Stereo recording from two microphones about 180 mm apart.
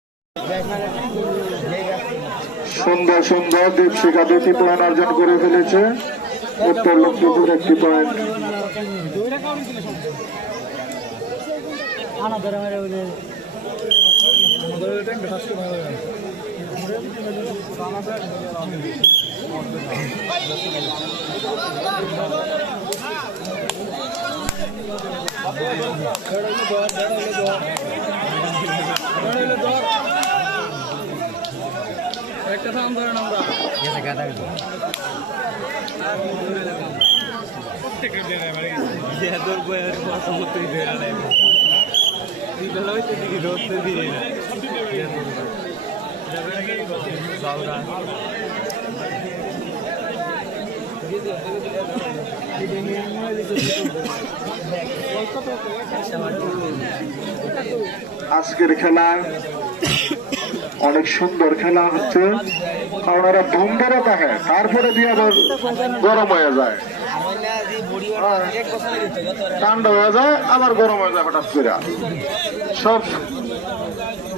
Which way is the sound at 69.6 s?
40° left (ahead or behind).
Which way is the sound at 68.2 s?
35° left (ahead or behind).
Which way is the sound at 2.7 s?
55° left (ahead or behind).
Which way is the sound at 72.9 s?
20° left (ahead or behind).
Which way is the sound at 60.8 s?
60° left (ahead or behind).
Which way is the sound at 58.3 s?
55° left (ahead or behind).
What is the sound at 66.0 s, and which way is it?
A man's voice, 30° left (ahead or behind).